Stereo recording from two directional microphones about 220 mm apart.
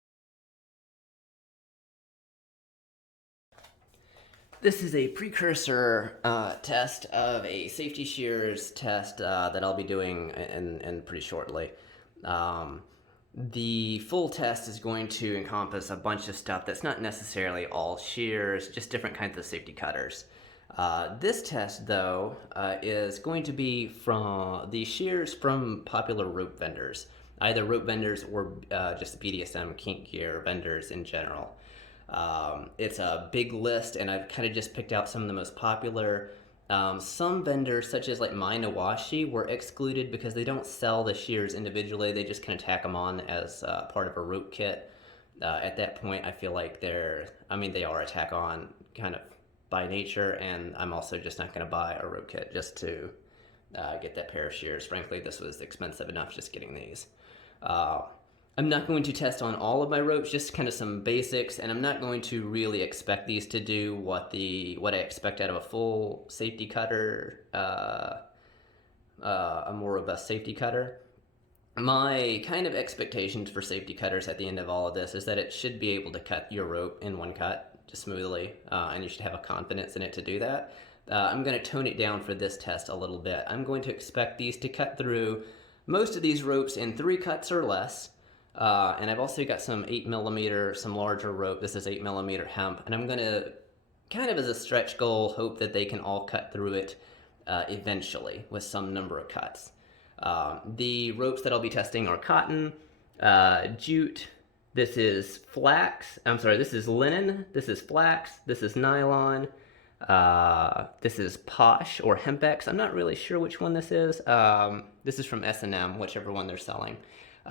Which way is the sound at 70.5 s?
20° left (ahead or behind).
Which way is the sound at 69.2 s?
20° left (ahead or behind).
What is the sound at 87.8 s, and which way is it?
Speech, centre (ahead or behind).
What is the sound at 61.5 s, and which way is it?
Speech, 20° left (ahead or behind).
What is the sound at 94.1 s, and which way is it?
Speech, 20° left (ahead or behind).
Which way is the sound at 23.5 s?
20° left (ahead or behind).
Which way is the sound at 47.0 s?
25° left (ahead or behind).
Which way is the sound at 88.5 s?
25° left (ahead or behind).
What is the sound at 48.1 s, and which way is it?
Speech, 25° left (ahead or behind).